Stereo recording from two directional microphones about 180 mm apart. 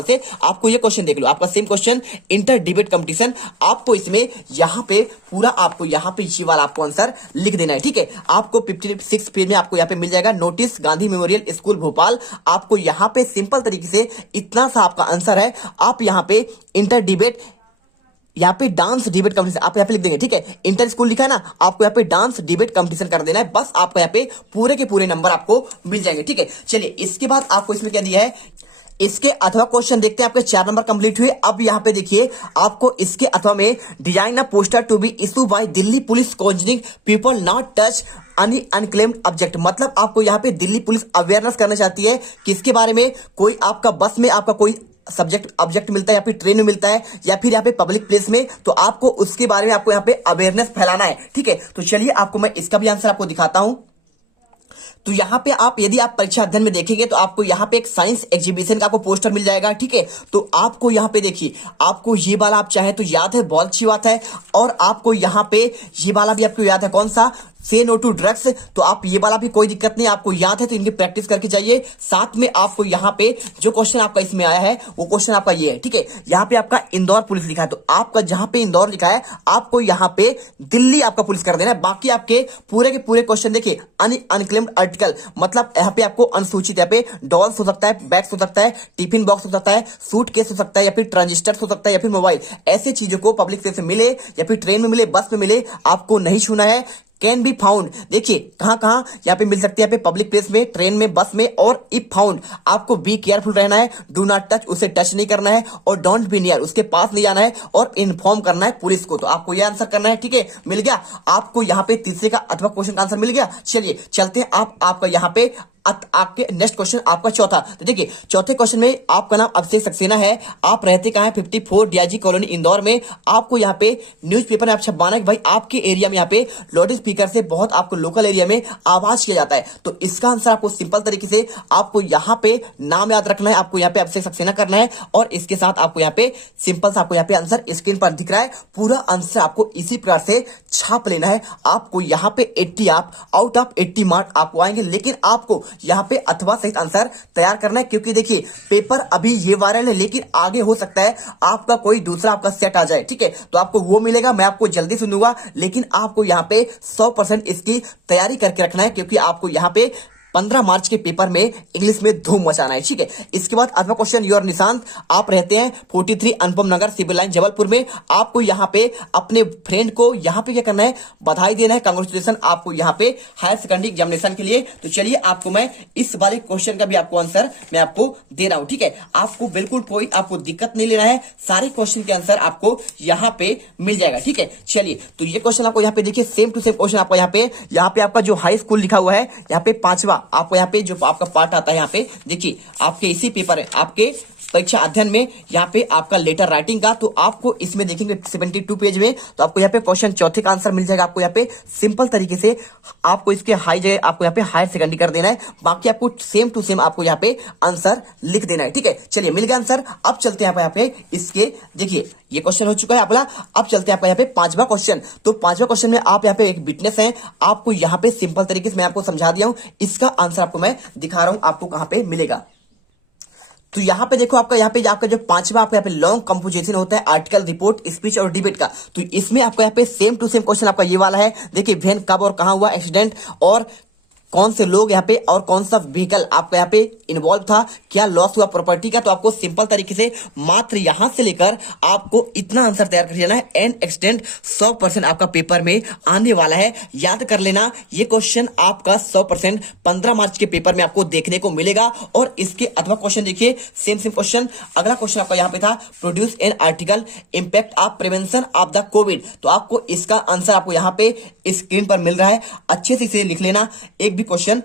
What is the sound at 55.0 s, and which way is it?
Speech, 25° left (ahead or behind).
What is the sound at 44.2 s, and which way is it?
Speech, 20° left (ahead or behind).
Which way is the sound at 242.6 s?
45° left (ahead or behind).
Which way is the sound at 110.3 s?
20° left (ahead or behind).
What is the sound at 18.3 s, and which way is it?
Speech, 25° left (ahead or behind).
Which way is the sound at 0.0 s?
30° left (ahead or behind).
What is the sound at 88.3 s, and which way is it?
Speech, 20° left (ahead or behind).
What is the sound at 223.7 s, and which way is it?
Speech, 20° left (ahead or behind).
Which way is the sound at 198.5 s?
25° left (ahead or behind).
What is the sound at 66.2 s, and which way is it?
Speech, 25° left (ahead or behind).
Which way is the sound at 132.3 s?
25° left (ahead or behind).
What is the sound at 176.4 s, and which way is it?
Speech, 40° left (ahead or behind).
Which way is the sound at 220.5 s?
25° left (ahead or behind).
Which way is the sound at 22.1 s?
20° left (ahead or behind).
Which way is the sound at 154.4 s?
15° left (ahead or behind).